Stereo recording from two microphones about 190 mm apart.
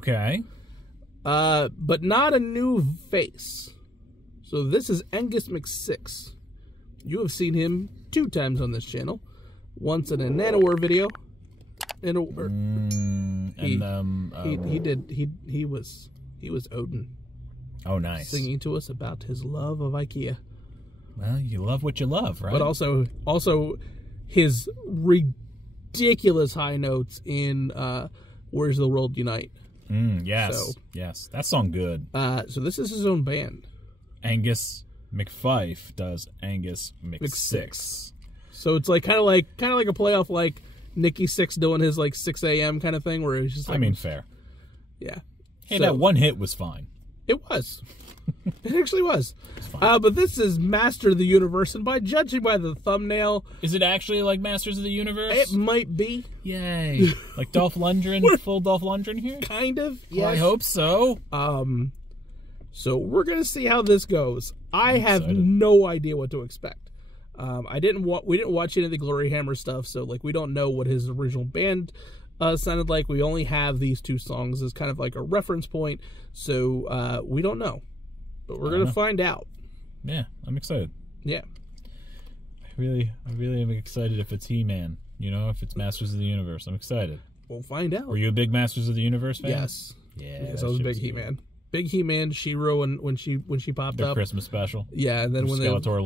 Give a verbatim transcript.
Okay. Uh, but not a new face. So this is Angus McSix. You have seen him two times on this channel. Once in a Nanowar video. In a, or, mm, he, and um, um, he he did he he was he was Odin. Oh, nice. Singing to us about his love of IKEA. Well, you love what you love, right? But also also his ridiculous high notes in uh, "Where's the World Unite." Mm, yes, so, yes, that song good. Uh, so this is his own band. Angus McFife does Angus McSix. So it's like kind of like kind of like a playoff, like Nikki Sixx doing his like six A M kind of thing, where it's just like, I mean, fair. Yeah. Hey, so, that one hit was fine. It was. It actually was. Uh, but this is Master of the Universe, and by judging by the thumbnail, is it actually like Masters of the Universe? It might be. Yay! Like Dolph Lundgren, full Dolph Lundgren here. Kind of. Yeah, well, I hope so. Um. So we're gonna see how this goes. I I'm have excited. no idea what to expect. Um, I didn't wa we didn't watch any of the Glory Hammer stuff, so like we don't know what his original band uh, sounded like. We only have these two songs as kind of like a reference point, so uh, we don't know. But we're gonna know. find out. Yeah, I'm excited. Yeah, I really, I really am excited. If it's He-Man, you know, if it's Masters of the Universe, I'm excited. We'll find out. Were you a big Masters of the Universe fan? Yes. Yeah. Yes, I was a big He-Man. Big He-Man, She-Ra when when she when she popped Their up. Christmas special. Yeah, and then when Skeletor they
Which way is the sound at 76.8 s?
25° left (ahead or behind).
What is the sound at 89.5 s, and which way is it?
A man's voice, 20° left (ahead or behind).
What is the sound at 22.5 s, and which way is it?
Speech, 25° left (ahead or behind).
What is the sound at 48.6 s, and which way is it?
Speech, 25° left (ahead or behind).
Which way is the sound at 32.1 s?
25° left (ahead or behind).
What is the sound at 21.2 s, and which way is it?
Speech, 15° right (ahead or behind).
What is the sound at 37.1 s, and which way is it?
Speech, 25° left (ahead or behind).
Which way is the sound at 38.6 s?
20° left (ahead or behind).